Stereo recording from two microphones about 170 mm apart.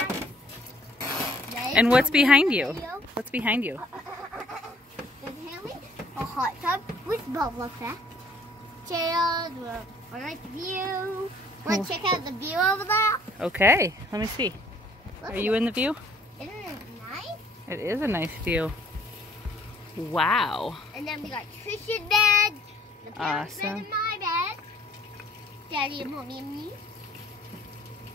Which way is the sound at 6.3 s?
10° right (ahead or behind).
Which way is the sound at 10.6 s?
55° right (ahead or behind).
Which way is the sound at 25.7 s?
30° right (ahead or behind).